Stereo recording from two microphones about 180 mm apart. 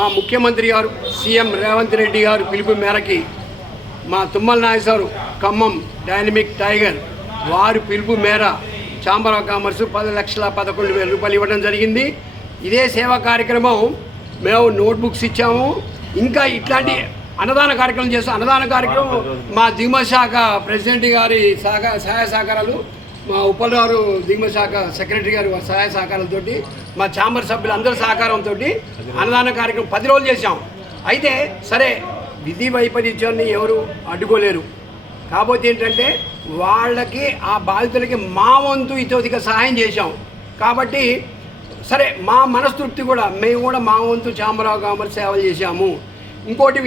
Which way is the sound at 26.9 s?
Centre (ahead or behind).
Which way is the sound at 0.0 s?
Centre (ahead or behind).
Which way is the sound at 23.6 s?
15° right (ahead or behind).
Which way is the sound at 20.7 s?
20° right (ahead or behind).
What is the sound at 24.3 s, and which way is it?
A man's voice, 50° left (ahead or behind).